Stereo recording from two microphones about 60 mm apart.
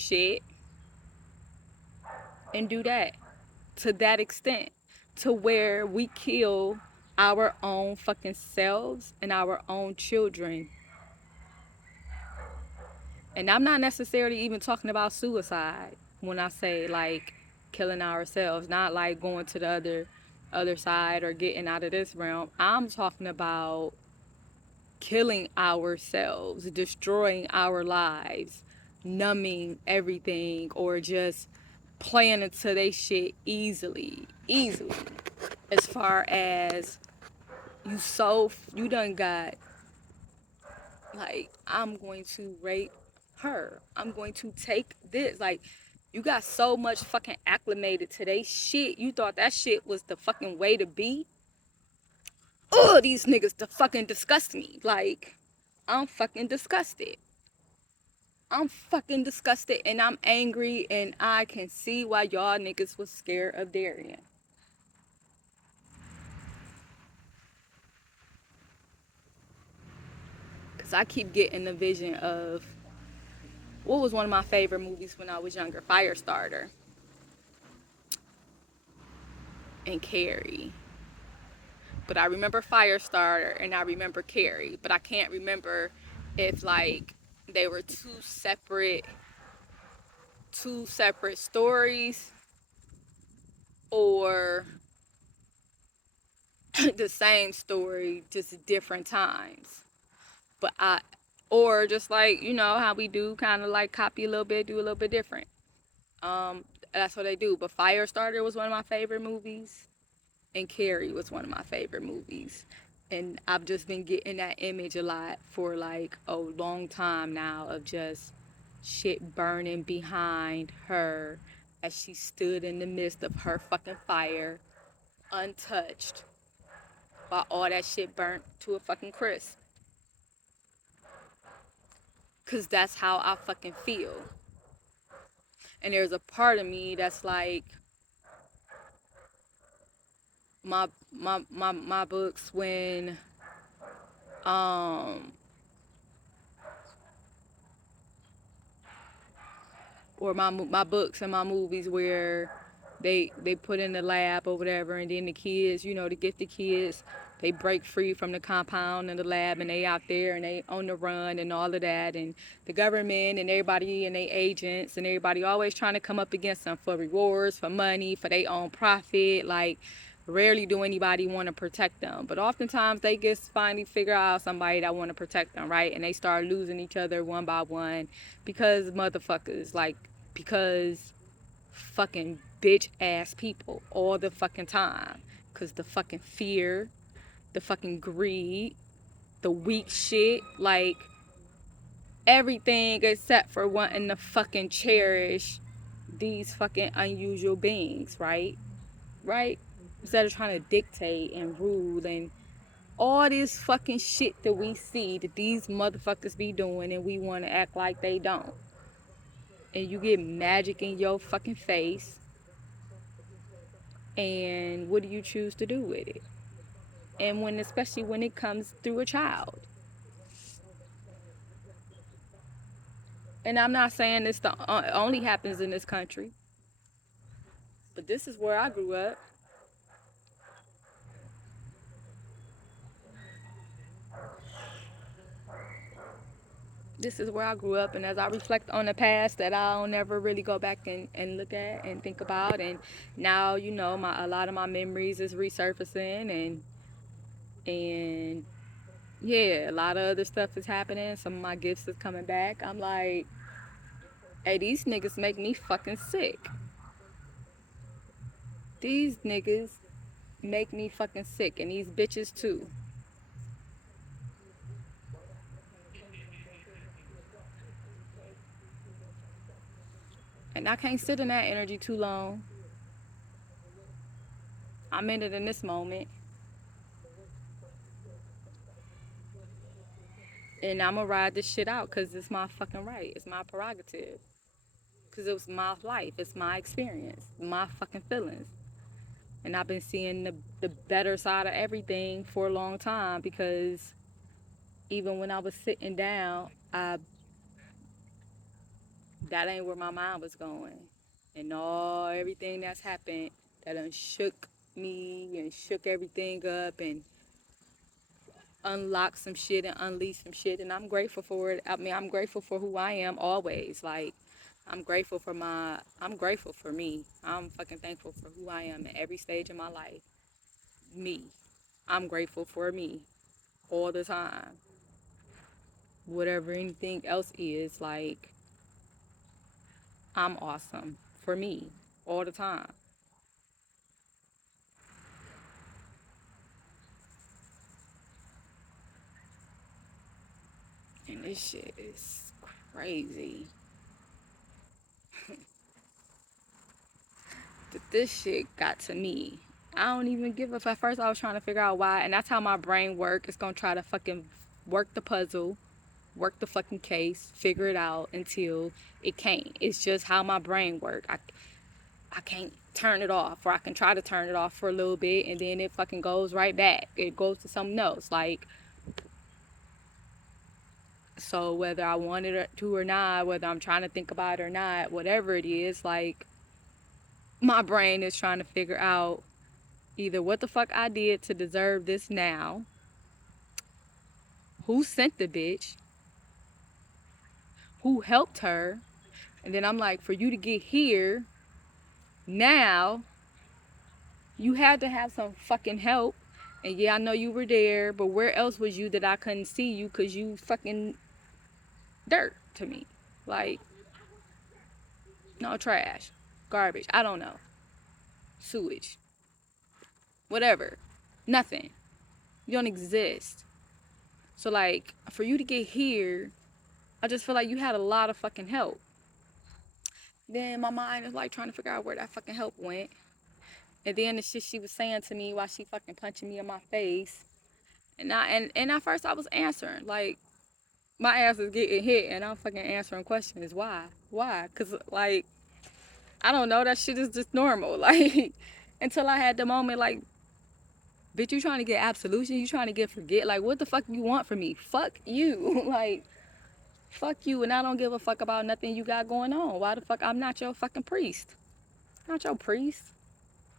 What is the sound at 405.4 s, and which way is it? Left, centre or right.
Speech, centre.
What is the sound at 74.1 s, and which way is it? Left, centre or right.
Speech, right.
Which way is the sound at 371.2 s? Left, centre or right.
Centre.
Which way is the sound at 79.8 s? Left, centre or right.
Right.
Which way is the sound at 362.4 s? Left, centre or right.
Right.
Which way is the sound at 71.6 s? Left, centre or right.
Right.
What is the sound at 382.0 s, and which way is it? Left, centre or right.
Speech, centre.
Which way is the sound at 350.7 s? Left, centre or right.
Right.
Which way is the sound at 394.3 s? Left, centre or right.
Right.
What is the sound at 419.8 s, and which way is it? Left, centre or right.
Speech, right.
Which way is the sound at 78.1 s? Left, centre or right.
Right.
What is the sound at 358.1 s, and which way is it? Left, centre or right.
Speech, right.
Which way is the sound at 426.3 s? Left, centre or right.
Right.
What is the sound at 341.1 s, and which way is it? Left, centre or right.
Speech, right.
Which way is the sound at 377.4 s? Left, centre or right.
Right.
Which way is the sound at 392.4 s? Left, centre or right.
Centre.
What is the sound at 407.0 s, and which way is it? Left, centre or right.
A woman's voice, right.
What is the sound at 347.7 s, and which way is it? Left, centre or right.
Speech, centre.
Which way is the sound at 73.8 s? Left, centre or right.
Right.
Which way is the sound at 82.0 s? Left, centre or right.
Right.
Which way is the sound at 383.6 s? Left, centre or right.
Centre.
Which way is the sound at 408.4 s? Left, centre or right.
Centre.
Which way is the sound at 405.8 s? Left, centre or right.
Centre.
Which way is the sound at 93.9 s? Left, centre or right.
Right.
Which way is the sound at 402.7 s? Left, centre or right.
Centre.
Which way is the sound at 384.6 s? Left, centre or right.
Centre.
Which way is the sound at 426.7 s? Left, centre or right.
Centre.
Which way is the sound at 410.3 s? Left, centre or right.
Centre.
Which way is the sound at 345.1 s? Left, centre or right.
Right.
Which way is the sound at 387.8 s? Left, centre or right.
Right.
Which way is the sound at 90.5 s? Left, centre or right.
Right.